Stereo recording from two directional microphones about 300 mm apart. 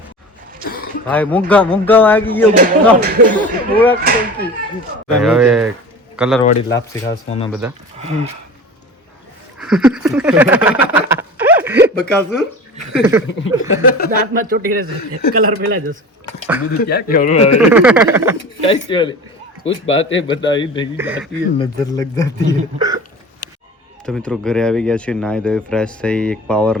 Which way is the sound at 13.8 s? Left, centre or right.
Left.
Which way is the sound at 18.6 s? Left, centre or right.
Centre.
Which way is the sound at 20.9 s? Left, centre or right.
Centre.